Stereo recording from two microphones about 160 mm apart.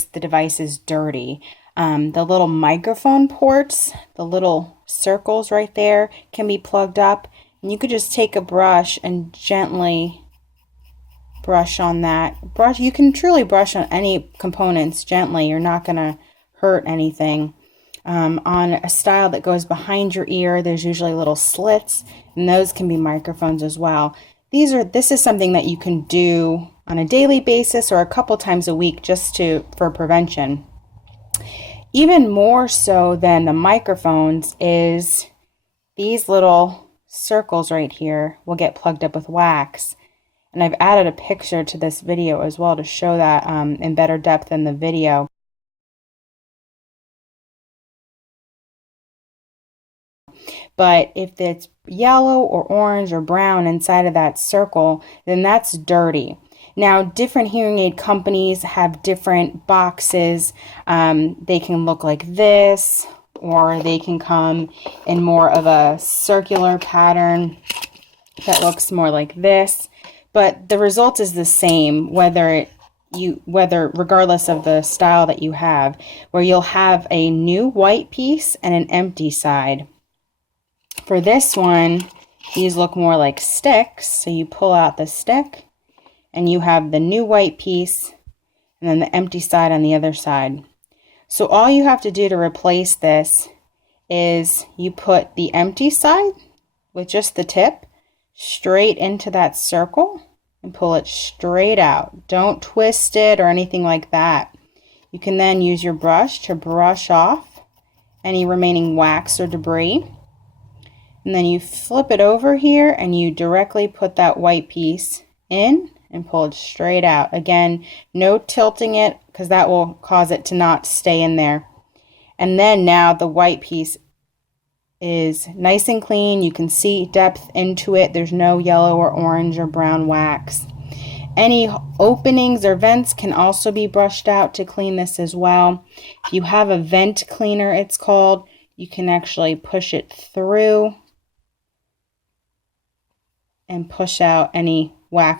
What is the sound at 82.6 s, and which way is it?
Speech, 20° right (ahead or behind).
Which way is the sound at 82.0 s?
55° right (ahead or behind).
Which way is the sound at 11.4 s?
15° right (ahead or behind).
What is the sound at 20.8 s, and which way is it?
Speech, 20° right (ahead or behind).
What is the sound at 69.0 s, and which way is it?
Speech, 15° right (ahead or behind).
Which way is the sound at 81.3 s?
25° right (ahead or behind).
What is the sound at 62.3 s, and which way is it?
Speech, 15° right (ahead or behind).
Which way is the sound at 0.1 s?
10° right (ahead or behind).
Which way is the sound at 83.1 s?
20° right (ahead or behind).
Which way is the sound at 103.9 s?
20° right (ahead or behind).